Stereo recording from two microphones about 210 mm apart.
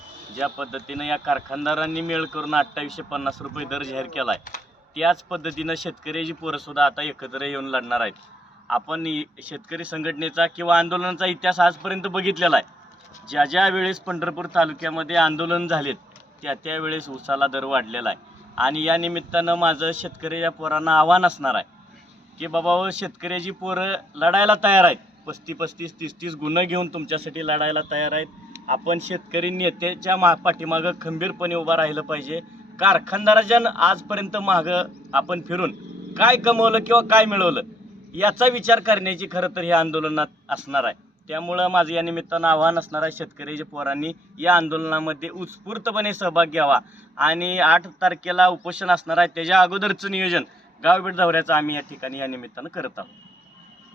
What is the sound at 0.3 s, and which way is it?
Speech, centre (ahead or behind).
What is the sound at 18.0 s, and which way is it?
A man's voice, 5° right (ahead or behind).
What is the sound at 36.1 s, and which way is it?
A man's voice, 10° right (ahead or behind).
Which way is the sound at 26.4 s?
25° right (ahead or behind).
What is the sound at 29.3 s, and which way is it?
A man's voice, 25° right (ahead or behind).